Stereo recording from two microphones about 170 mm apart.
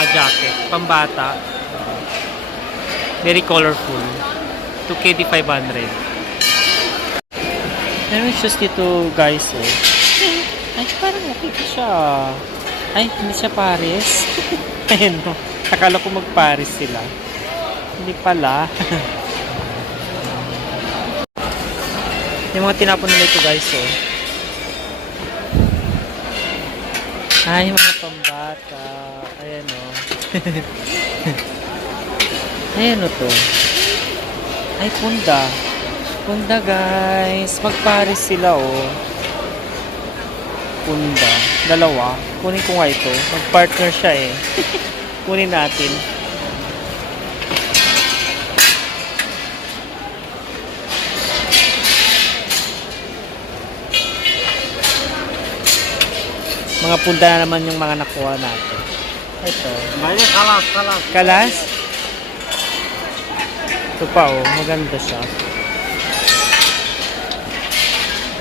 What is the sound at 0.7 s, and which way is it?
Speech, 20° right (ahead or behind).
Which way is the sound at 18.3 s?
20° right (ahead or behind).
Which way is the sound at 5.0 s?
5° right (ahead or behind).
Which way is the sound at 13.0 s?
30° right (ahead or behind).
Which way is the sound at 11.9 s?
20° right (ahead or behind).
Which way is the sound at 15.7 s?
20° right (ahead or behind).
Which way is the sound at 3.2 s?
5° right (ahead or behind).